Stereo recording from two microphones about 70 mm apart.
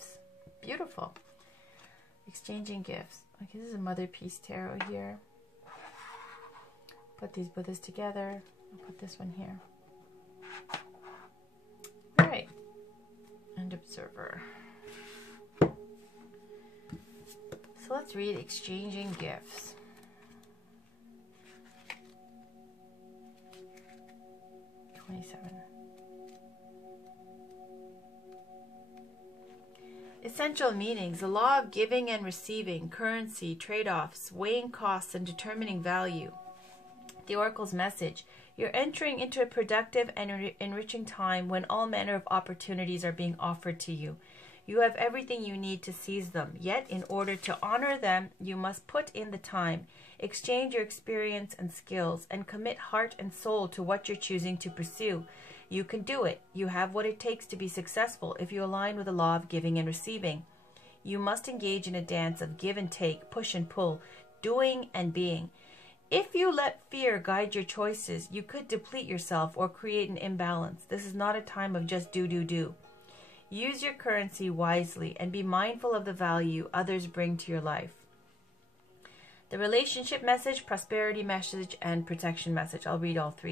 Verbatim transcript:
Beautiful. Exchanging gifts. Okay, this is a Mother Peace Tarot here. Put these Buddhas together. I'll put this one here. All right. And Observer. So let's read Exchanging Gifts. twenty-seven. Essential meanings. The law of giving and receiving, currency, trade-offs, weighing costs, and determining value. The Oracle's message. You're entering into a productive and enriching time when all manner of opportunities are being offered to you. You have everything you need to seize them. Yet, in order to honor them, you must put in the time, exchange your experience and skills, and commit heart and soul to what you're choosing to pursue. You can do it. You have what it takes to be successful if you align with the law of giving and receiving. You must engage in a dance of give and take, push and pull, doing and being. If you let fear guide your choices, you could deplete yourself or create an imbalance. This is not a time of just do, do, do. Use your currency wisely and be mindful of the value others bring to your life. The relationship message, prosperity message, and protection message. I'll read all three.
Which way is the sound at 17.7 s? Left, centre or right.
Left.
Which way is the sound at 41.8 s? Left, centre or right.
Left.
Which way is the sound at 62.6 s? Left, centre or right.
Left.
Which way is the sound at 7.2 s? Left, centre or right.
Left.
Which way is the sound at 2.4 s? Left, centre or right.
Left.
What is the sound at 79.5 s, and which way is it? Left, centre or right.
Speech, left.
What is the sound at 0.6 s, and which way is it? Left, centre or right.
Speech, left.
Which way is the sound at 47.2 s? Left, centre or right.
Left.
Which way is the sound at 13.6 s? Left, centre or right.
Left.